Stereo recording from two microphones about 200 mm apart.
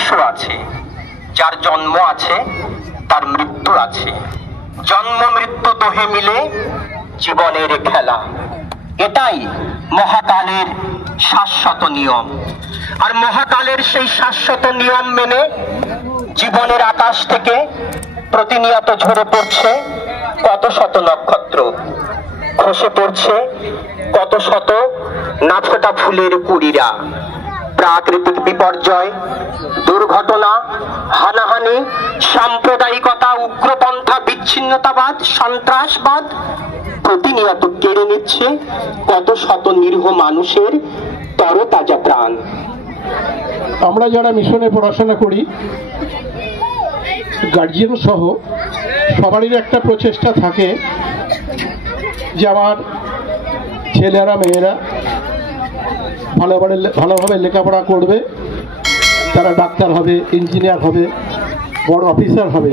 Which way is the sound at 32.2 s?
5° right (ahead or behind).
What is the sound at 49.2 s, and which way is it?
Speech, 45° right (ahead or behind).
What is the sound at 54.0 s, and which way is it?
A man's voice, 40° right (ahead or behind).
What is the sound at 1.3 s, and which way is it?
A man's voice, 5° left (ahead or behind).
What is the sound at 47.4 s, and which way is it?
Speech, 40° right (ahead or behind).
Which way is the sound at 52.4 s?
45° right (ahead or behind).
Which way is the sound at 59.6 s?
40° right (ahead or behind).